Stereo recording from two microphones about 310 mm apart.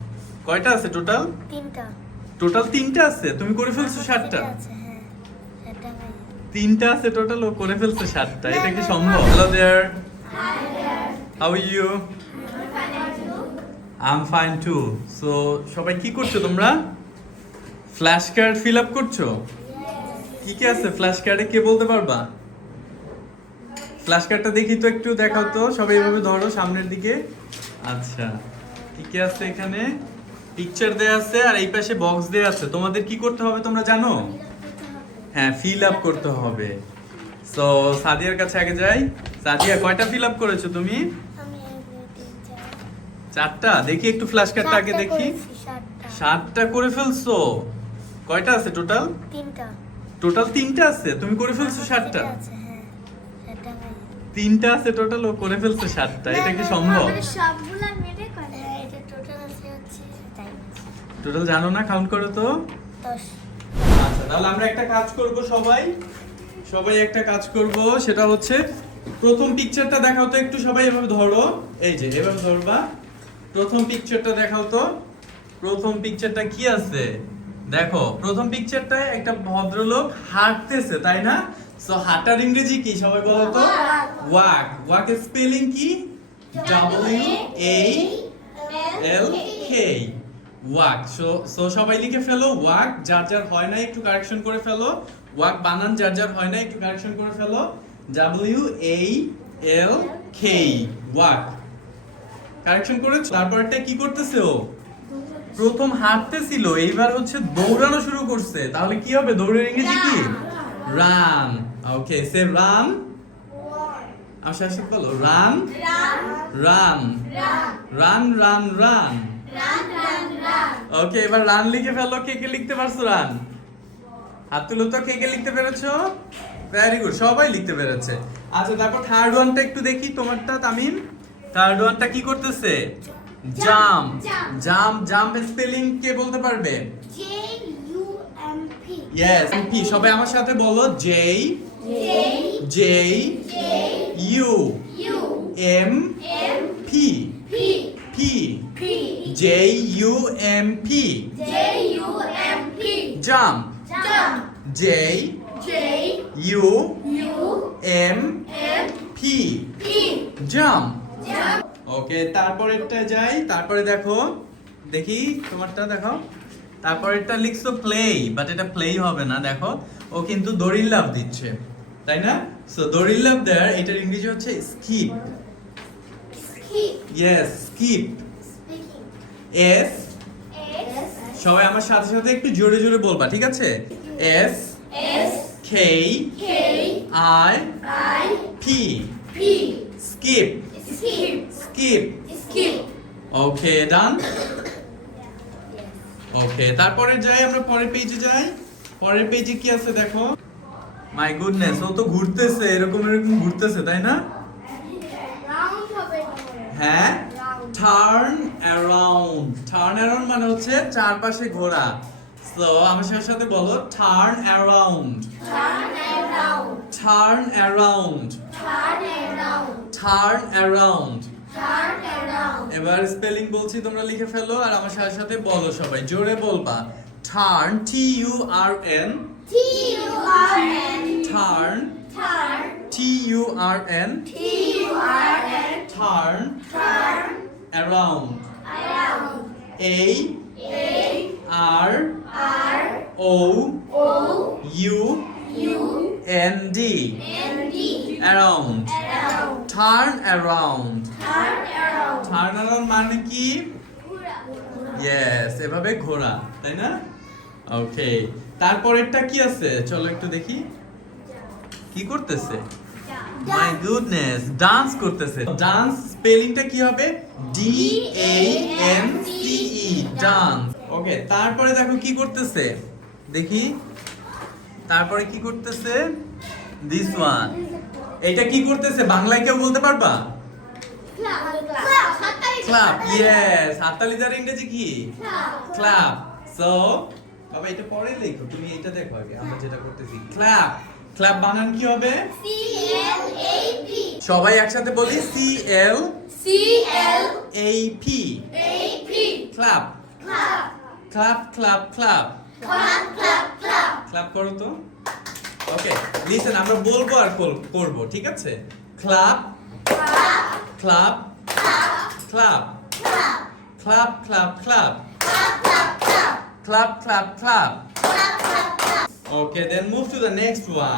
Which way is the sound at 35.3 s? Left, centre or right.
Centre.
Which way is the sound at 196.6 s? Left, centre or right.
Centre.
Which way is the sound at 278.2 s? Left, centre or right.
Centre.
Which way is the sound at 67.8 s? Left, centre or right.
Centre.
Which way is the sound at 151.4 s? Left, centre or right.
Centre.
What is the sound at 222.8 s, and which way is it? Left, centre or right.
Speech, centre.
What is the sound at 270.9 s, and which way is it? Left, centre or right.
A man's voice, centre.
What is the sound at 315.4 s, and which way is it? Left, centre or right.
Hands, centre.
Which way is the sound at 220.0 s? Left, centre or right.
Centre.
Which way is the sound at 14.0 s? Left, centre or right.
Centre.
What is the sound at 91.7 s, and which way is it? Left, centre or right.
A man's voice, left.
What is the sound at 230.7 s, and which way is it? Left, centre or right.
Music, centre.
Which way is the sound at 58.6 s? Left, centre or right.
Centre.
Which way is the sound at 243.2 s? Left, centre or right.
Centre.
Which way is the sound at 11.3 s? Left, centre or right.
Centre.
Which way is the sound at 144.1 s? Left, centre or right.
Centre.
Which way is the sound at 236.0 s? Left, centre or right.
Centre.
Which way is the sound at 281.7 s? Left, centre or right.
Centre.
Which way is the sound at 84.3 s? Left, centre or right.
Left.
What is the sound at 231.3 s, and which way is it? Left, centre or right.
Music, centre.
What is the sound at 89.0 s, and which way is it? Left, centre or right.
A man's voice, centre.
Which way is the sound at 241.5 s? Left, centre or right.
Centre.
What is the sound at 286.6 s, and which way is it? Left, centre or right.
Speech, left.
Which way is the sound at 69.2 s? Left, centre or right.
Left.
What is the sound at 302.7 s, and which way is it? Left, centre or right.
Child singing, centre.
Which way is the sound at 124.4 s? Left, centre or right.
Centre.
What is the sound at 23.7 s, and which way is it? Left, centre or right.
Speech, centre.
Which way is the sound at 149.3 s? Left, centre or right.
Centre.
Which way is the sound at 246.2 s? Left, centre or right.
Centre.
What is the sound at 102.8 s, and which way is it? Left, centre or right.
Speech, left.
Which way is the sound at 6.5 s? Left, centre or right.
Centre.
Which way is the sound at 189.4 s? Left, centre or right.
Centre.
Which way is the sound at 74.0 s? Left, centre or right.
Centre.